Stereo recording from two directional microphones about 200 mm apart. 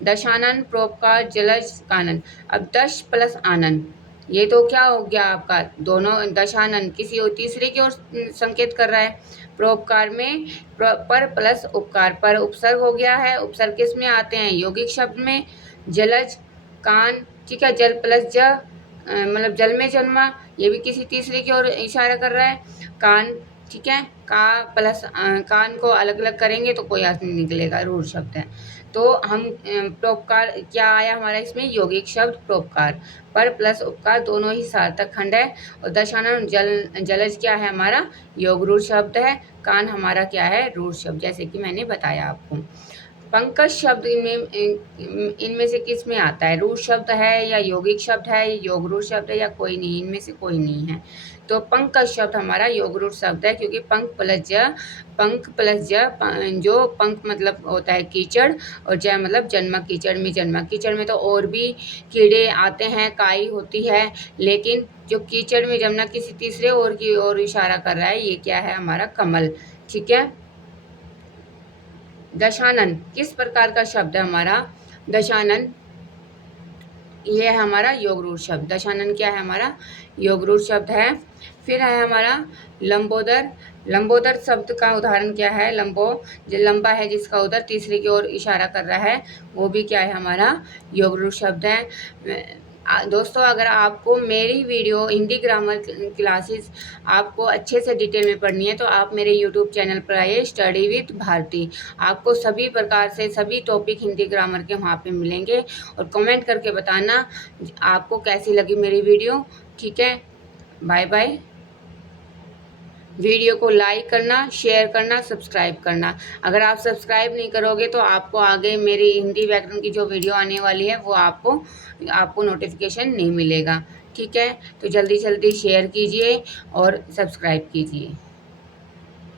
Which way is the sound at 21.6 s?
50° right (ahead or behind).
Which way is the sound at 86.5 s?
45° right (ahead or behind).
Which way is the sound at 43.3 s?
45° right (ahead or behind).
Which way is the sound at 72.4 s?
45° right (ahead or behind).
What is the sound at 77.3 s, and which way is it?
A woman's voice, 55° right (ahead or behind).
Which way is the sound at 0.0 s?
50° right (ahead or behind).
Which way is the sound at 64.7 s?
50° right (ahead or behind).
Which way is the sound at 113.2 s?
50° right (ahead or behind).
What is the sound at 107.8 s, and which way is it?
Speech, 50° right (ahead or behind).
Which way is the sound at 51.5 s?
50° right (ahead or behind).